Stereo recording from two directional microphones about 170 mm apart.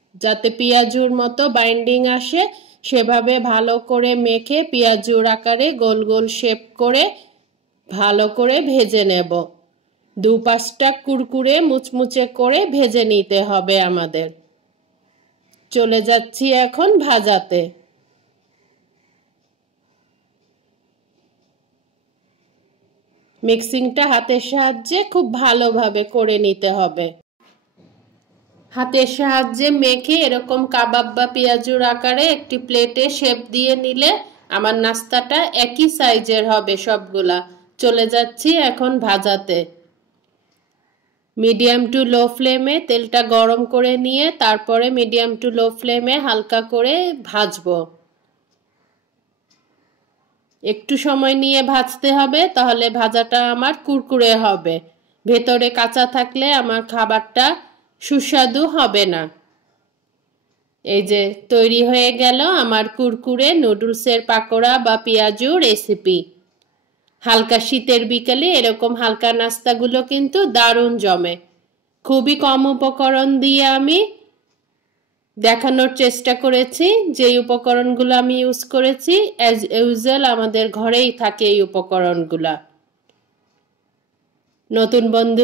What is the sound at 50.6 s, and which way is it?
Speech, 10° right (ahead or behind).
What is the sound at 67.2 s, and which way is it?
Speech, 10° right (ahead or behind).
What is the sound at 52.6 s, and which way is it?
Speech, 10° right (ahead or behind).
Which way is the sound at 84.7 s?
45° right (ahead or behind).